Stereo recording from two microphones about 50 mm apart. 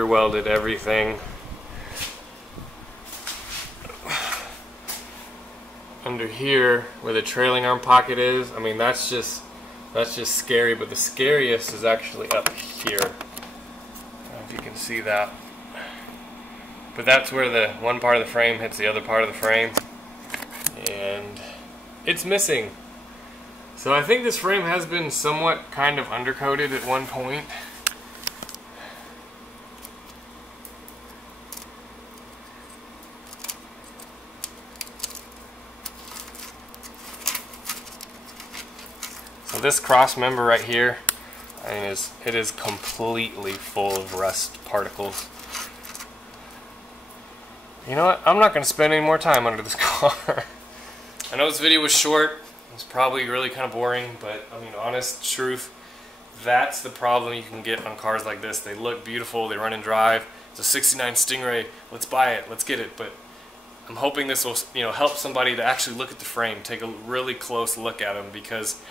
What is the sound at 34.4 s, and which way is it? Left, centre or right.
Scissors, centre.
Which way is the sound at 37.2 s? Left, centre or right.
Centre.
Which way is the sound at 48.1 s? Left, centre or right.
Left.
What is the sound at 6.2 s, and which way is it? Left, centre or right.
Speech, centre.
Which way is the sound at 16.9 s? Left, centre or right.
Centre.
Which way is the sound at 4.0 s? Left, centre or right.
Centre.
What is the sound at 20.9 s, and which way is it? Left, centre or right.
Speech, centre.